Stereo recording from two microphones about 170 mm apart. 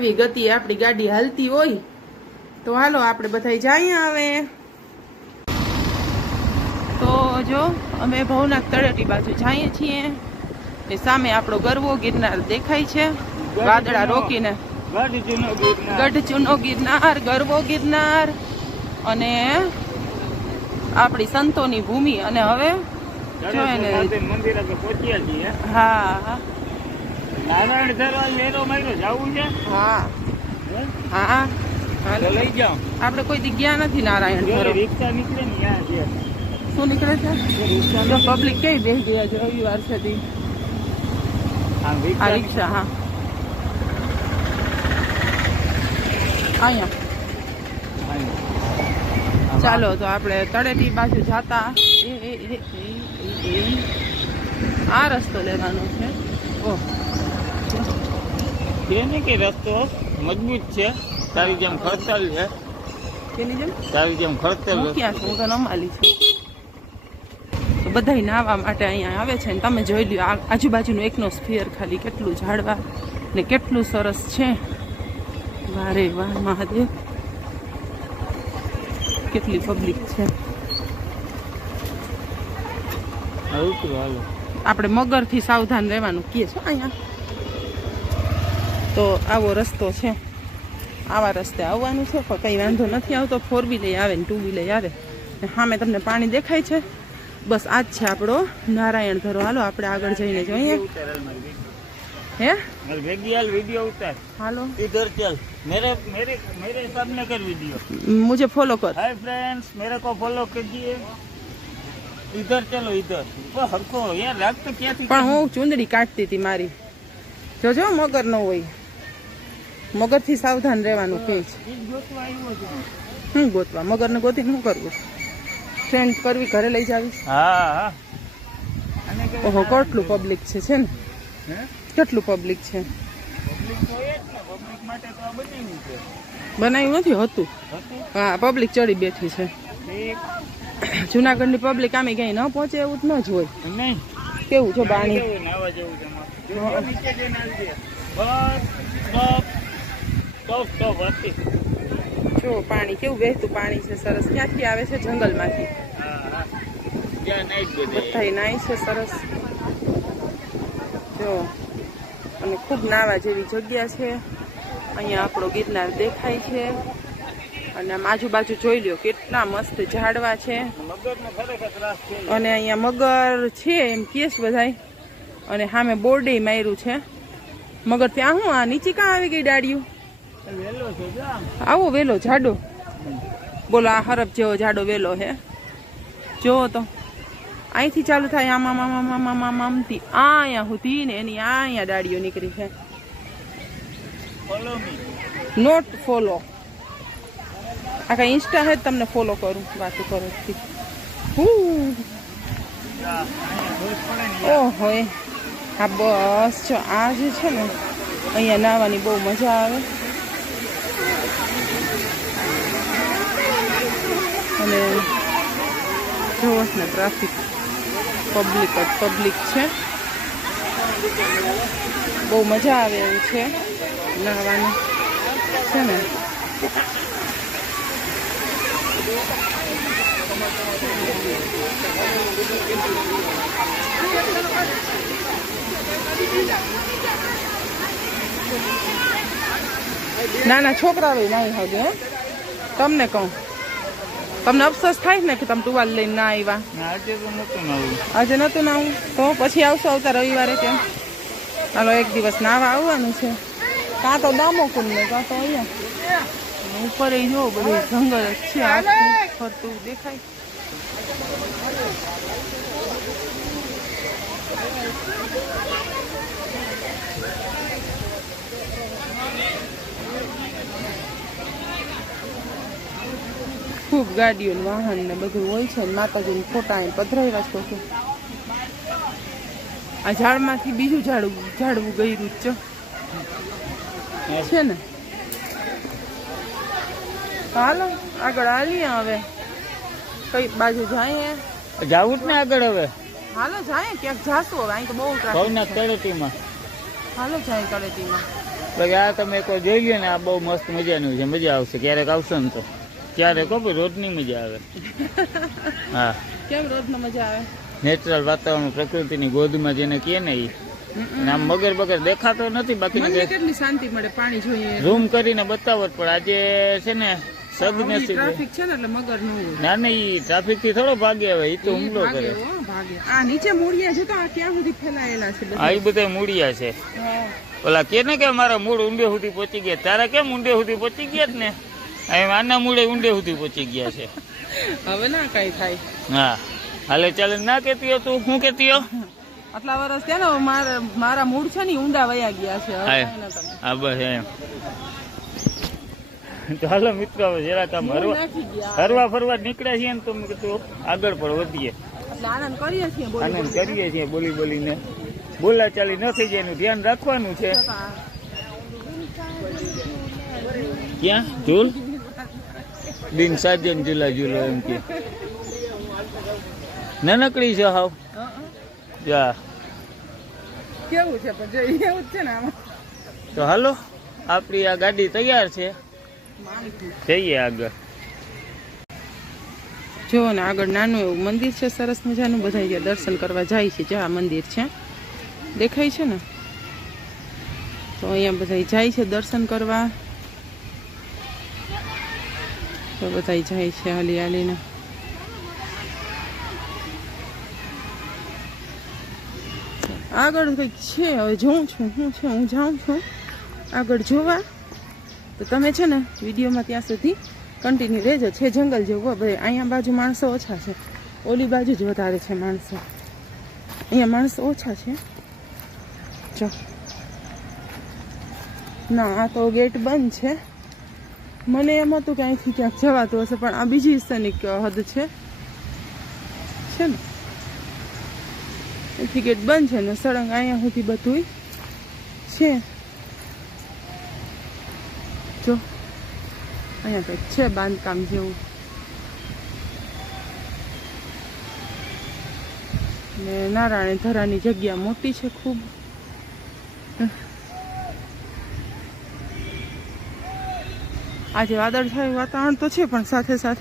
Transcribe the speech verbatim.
ગતિ આપણી ગાડી હાલતી હોય તો હાલો આપણે બધા જઈએ હવે. તો જો અમે ભવનાથ તળેટી બાજુ જઈએ છીએ. એ સામે આપણો ગરવો ગિરનાર દેખાય છે, વાદળા રોકીને. ગઢચૂનો ગિરનાર, ગરવો ગિરનાર અને આપણી સંતોની ભૂમિ. અને હવે જો એને હા નારાયણ ધરવા મેરો માર્યો જાવું છે. હા હા હાલો લઈ જાઓ. આપણે કોઈ દી ગયા નથી નારાયણ ધરવા. રિક્ષા નીકળે ને યા છે. શું નીકળે છે? રિક્ષા. પબ્લિક કઈ બેસી ગયા છે રવિવાર છે. આ રિક્ષા હા અહીંયા. ચાલો તો આપણે તળેટી બાજુ જાતા આ રસ્તો લેવાનો છે. ઓહ ને કે રસ્તો મજબૂત છે, તારી જેમ ખર્ચલ છે. કેની જેમ? તારી જેમ ખર્ચલ. ક્યાં છું? હું તો નમાલી છું. તો બધા નાહવા માટે અહીંયા આવે છે ને તમે જોઈ લ્યો આ આજુબાજુનું એકનો સ્ફિયર ખાલી કેટલું ઝાડવા ને કેટલું સરસ છે. વારે વાહ મહાદેવ, કેટલી પબ્લિક છે. આપણે મગર થી સાવધાન રહેવાનું કીએ છો અહીંયા. તો આવો રસ્તો છે, આવા રસ્તે આવવાનું છે. પણ કઈ વાંધો નથી આવતો. ફોર વ્હીલર આવે ને ટુ વ્હીલર આવે. સામે તમને પાણી દેખાય છે. બસ આ જ છે આપણો નારાયણ ધરો. હાલો આપણે આગળ જઈને જોઈએ. હે वीडियो उतार. हेलो इधर चल. मेरे मेरे मेरे सामने कर वीडियो. मुझे फॉलो कर. हाय फ्रेंड्स, मेरे को फॉलो कीजिए. इधर चलो इधर. वो हमको यार रात तो क्या थी. પણ હું ચુંદડી કાઢતી હતી મારી. જોજો મગર ન હોય. મગર થી સાવધાન રહેવાનું કે છે. હું ગોતવા મગર ને ગોતી શું કરવું? ટ્રેન્ડ કરવી, ઘરે લઈ જાવીશ. હા હા. ઓહો કેટલું પબ્લિક છે છે ને. કેટલું પબ્લિક છે. બનાવ્યું નથી હતું. હા પબ્લિક ચડી બેઠી છે. જુનાગઢ ની પબ્લિક આમે કઈ ન પહોંચે એવું જ ન જ હોય. કેવું છે બાણી? જો પાણી કેવું વહેતું પાણી છે સરસ. ક્યાંથી આવે છે? જંગલ માંથી. બધા નાય છે સરસ. જો અને ખૂબ નાવા જેવી જગ્યા છે. અહીંયા આપણો ગિરનાર દેખાય છે. અને આમ આજુબાજુ જોઈ લ્યો કેટલા મસ્ત ઝાડવા છે. અને અહીંયા મગર છે એમ કેસ બધાય. અને સામે બોર્ડે માર્યું છે મગર. ત્યાં હું આ નીચે કાં આવી ગઈ ડાળીયું? આવો વેલો જાડો. બોલો આ હરફ જેવો જાડો વેલો હે. જોવો તો અહીંથી ચાલુ થાય આમ આમ આમ આમ આમ આમ આમથી આ અહીંયા સુધી ને એની આ અહીંયા ડાળીઓ નીકળી છે. Not follow. આ કઈ ઇન્સ્ટા હે તમને ફોલો કરું વાતો કરો. ઓહો હા બસ જો આ જે છે ને અહીંયા નાવાની બહુ મજા આવે. અને જોવો ને ટ્રાફિક પબ્લિક જ પબ્લિક છે. બહુ મજા આવે એવું છે નાહવાનું છે ને. નાના છોકરા નાહી હવે તમને કહું તમને અફસોસ થાય ને કે તમે ટુવાલ લઈને ના આવ્યા? આજે તો નતું નાવું. આજે નતું નાવું તો પછી આવશો આવતા રવિવારે કેમ? ચાલો એક દિવસ નાવા આવવાનું છે. કાં તો દામોકુંડ ને કાં તો અહીંયા ઉપર જો બધું જંગલ જ છે, આખું ફરતું દેખાય. ખૂબ ગાડીઓ વાહન ને બધું હોય છે. માતાજીને ફોટા પધરાવ્યા છો કે આ ઝાડમાંથી બીજું ઝાડવું ઝાડવું ગયું જ છે ને. હાલો આગળ હાલીએ. હવે કઈ બાજુ જાય? જાવું જ ને આગળ. હવે હાલો જાય ક્યાંક જાશું. હવે અહીં તો બહુ ટ્રાફિક તળેટીમાં. હાલો જાય તળેટીમાં. આ તમે કોઈ જોઈ લ્યો ને, આ બહુ મસ્ત મજાનું છે. મજા આવશે. ક્યારેક આવશો ને તો. ક્યારેક રોજ ની મજા આવે. હા કેમ રોજ નો મજા આવે? નેચરલ વાતાવરણ, પ્રકૃતિની ગોદમાં જેને કહે ને એ. આમ મગર બગર દેખાતો નથી. બાકી કેટલી શાંતિ મળે. પાણી જોઈએ રૂમ કરીને બતાવો. પણ આજે છે ને સદનસીબ ટ્રાફિક છે ને એટલે મગર ન હોય. ના ના ઈ ટ્રાફિક થી થોડો ભાગે. હવે ઈ તો હુમલો કરે. આ નીચે મૂળિયા છે તો આ ક્યાં સુધી ફેલાયેલા છે? આ ઈ બધા મૂળિયા છે. ઓલા કે ને કે મારા મૂળ ઊંડે સુધી પહોંચી ગયા. તારા કેમ ઊંડે સુધી પહોંચી ગયા જ ને? આના મૂળે ઊંડે સુધી પહોંચી ગયા છે. હવે ના કઈ થાય. હા હાલે ચાલે. ના કેતી હો તું? શું કેતી હો? આટલા વર્ષ છે ને મારા મારા મૂળ છે ને ઊંડા વયા ગયા છે. હા બસ એમ. ચાલો મિત્રો હવે જરાક આમ હરવા હરવા ફરવા નીકળ્યા છીએ ને તો મેં કીધું આગળ પણ વધીએ. આનંદ કરીએ છીએ આનંદ કરીએ છીએ બોલી બોલીને. બોલા ચાલી ન થઈ જાય એનું ધ્યાન રાખવાનું છે. ક્યાં ઝૂલ? બિન સાજન ઝૂલા ઝૂલો એમ કે નાનકડી છે હાવ. જા કેવું છે પણ એવું જ છે ને આમાં. તો હાલો આપણી આ ગાડી તૈયાર છે. જઈએ આગળ. જો ને આગળ નાનું એવું મંદિર છે સરસ મજાનું. બધા દર્શન કરવા જાય છે. જો આ મંદિર છે દેખાય છે ને. તો અહીંયા બધા જાય છે દર્શન કરવા. તો બધા જાય છે હાલી હાલીને. આગળ કંઈક છે. હવે જોઉં છું હું છે. હું જાઉં છું આગળ જોવા. તો તમે છે ને વિડીયોમાં ત્યાં સુધી કન્ટિન્યુ રહેજો. છે જંગલ જેવું. ભાઈ અહીંયા બાજુ માણસો ઓછા છે. ઓલી બાજુ જ વધારે છે માણસો. અહીંયા માણસો ઓછા છે. જો ના આ તો ગેટ બંધ છે. મને એમ હતું કે અહીંથી ક્યાંક જવાતું હશે પણ આ બીજી સૈનિક હદ છે છે ને. અહીંથી ગેટ બંધ છે ને સળંગ અહીંયા સુધી બધું છે. જો અહીંયા કંઈક છે બાંધકામ જેવું. ને નારાયણ ધરાની જગ્યા મોટી છે ખૂબ. આજે વાદળ છાયું વાતાવરણ તો છે પણ સાથે સાથે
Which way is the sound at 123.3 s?
15° left (ahead or behind).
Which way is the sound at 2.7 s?
20° left (ahead or behind).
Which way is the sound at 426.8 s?
15° left (ahead or behind).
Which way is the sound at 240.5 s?
10° left (ahead or behind).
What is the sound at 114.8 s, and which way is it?
Speech, 15° left (ahead or behind).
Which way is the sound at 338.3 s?
20° left (ahead or behind).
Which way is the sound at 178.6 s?
15° left (ahead or behind).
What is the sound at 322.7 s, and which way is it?
Speech, 75° left (ahead or behind).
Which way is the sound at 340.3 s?
10° left (ahead or behind).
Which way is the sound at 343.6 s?
5° left (ahead or behind).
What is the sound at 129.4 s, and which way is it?
Speech, 20° left (ahead or behind).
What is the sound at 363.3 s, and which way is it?
A man's voice, 20° left (ahead or behind).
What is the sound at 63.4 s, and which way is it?
Speech, 15° right (ahead or behind).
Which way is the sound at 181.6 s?
5° left (ahead or behind).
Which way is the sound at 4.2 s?
5° left (ahead or behind).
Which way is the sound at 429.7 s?
5° left (ahead or behind).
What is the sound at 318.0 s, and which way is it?
Speech, 80° left.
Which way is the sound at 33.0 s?
5° left (ahead or behind).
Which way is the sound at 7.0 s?
Centre (ahead or behind).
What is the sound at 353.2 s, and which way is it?
Speech, 20° left (ahead or behind).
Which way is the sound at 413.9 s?
20° left (ahead or behind).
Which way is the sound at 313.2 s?
70° left (ahead or behind).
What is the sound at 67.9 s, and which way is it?
Speech, centre (ahead or behind).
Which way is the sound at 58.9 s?
35° right (ahead or behind).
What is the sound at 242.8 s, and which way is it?
Speech, 15° right (ahead or behind).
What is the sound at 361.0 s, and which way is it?
Speech, 45° left (ahead or behind).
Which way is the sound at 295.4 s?
25° left (ahead or behind).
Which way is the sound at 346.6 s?
10° left (ahead or behind).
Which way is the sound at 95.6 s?
10° left (ahead or behind).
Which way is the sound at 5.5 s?
25° right (ahead or behind).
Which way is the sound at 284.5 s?
25° left (ahead or behind).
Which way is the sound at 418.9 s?
20° left (ahead or behind).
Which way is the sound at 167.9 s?
Centre (ahead or behind).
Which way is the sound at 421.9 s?
25° left (ahead or behind).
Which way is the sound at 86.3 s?
15° right (ahead or behind).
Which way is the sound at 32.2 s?
70° left (ahead or behind).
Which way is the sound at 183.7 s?
Centre (ahead or behind).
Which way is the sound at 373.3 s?
20° left (ahead or behind).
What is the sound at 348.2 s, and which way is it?
Speech, 30° left (ahead or behind).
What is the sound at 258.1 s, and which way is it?
Speech, centre (ahead or behind).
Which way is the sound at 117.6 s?
15° left (ahead or behind).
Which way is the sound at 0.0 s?
25° left (ahead or behind).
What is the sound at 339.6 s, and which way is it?
Speech, 35° left (ahead or behind).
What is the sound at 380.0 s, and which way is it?
Speech, centre (ahead or behind).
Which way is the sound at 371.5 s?
75° right (ahead or behind).